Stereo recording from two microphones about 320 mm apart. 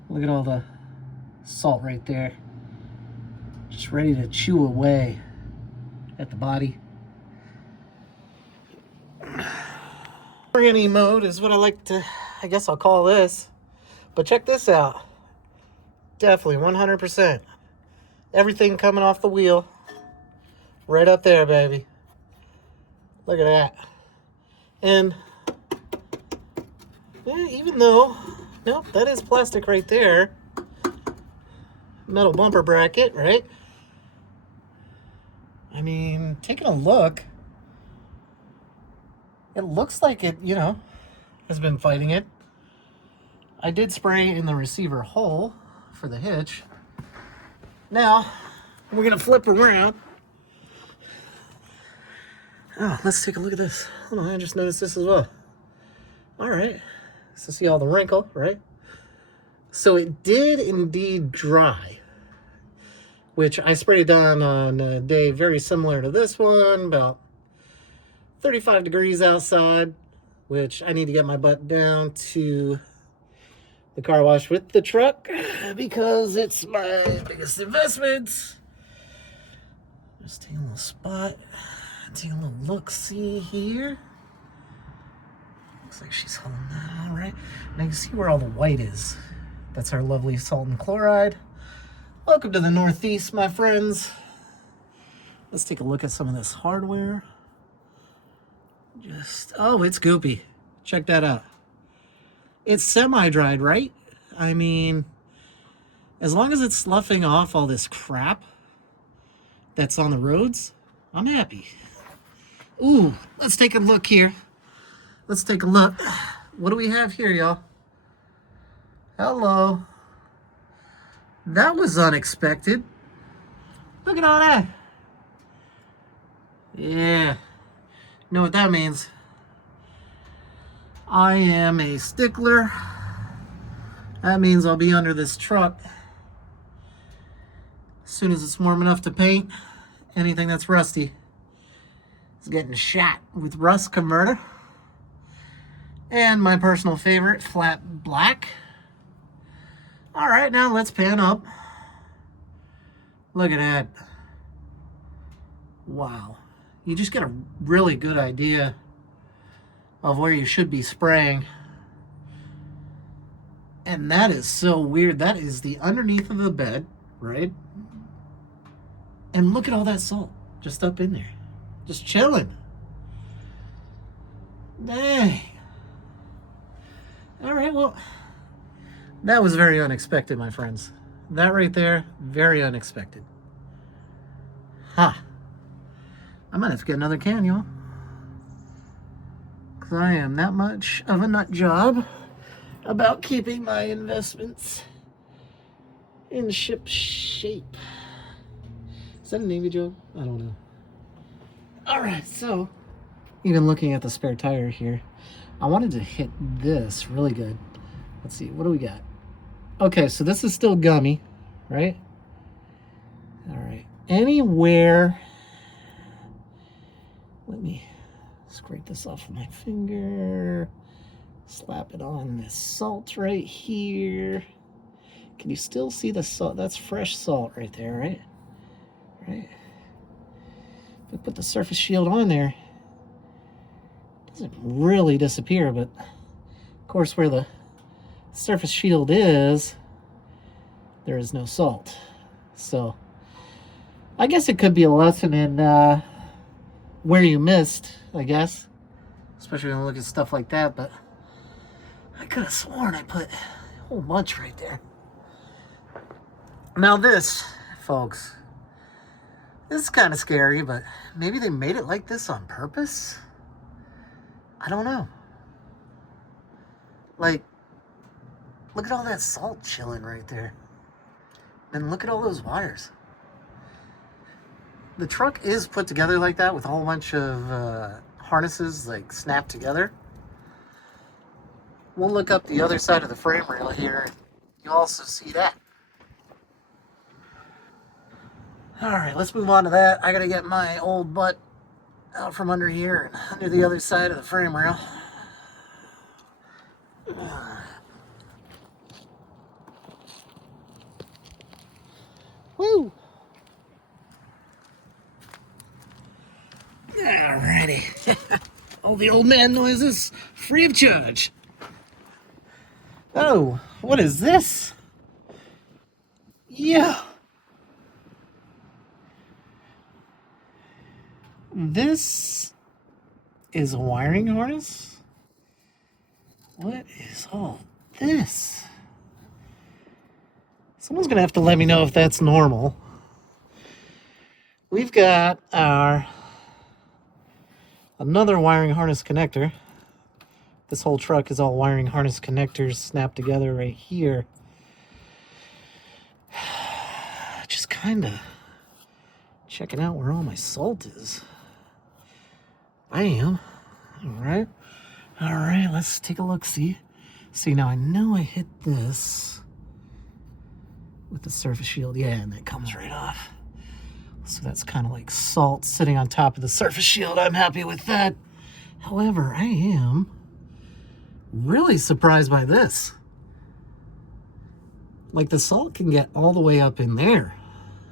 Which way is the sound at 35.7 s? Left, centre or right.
Right.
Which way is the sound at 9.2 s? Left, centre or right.
Centre.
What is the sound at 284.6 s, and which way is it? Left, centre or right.
Speech, centre.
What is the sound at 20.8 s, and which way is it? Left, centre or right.
Speech, centre.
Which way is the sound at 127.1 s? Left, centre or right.
Centre.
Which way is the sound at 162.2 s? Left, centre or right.
Centre.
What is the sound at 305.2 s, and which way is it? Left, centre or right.
Walk, centre.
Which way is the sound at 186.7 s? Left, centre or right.
Centre.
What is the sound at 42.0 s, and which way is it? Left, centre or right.
Speech, right.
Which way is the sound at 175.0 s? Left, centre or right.
Centre.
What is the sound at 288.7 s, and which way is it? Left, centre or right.
Speech, centre.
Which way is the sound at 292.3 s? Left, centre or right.
Centre.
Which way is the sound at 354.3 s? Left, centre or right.
Centre.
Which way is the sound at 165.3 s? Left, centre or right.
Centre.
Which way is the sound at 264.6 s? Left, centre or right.
Centre.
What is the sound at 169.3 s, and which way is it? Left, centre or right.
A woman's voice, centre.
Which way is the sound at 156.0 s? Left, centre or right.
Centre.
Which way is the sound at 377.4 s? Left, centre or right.
Left.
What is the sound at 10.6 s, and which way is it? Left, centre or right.
A woman's voice, centre.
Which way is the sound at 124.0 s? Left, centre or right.
Right.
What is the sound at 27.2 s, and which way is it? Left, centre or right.
Speech, right.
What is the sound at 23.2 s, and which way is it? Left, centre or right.
Speech, centre.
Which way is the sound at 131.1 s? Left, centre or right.
Centre.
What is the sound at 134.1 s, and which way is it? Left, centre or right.
Speech, centre.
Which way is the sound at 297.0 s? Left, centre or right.
Centre.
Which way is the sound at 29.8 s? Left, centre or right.
Right.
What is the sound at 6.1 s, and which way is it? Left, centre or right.
Speech, centre.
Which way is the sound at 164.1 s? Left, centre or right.
Centre.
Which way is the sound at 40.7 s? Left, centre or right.
Right.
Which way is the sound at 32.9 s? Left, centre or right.
Centre.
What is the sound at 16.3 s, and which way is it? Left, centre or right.
Speech, right.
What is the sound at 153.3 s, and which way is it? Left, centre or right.
Speech, centre.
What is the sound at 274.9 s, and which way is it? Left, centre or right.
Speech, centre.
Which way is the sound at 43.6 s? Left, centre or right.
Centre.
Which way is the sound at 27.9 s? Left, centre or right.
Centre.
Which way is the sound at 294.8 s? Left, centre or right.
Centre.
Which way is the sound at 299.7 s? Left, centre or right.
Centre.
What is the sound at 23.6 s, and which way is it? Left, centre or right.
Speech, right.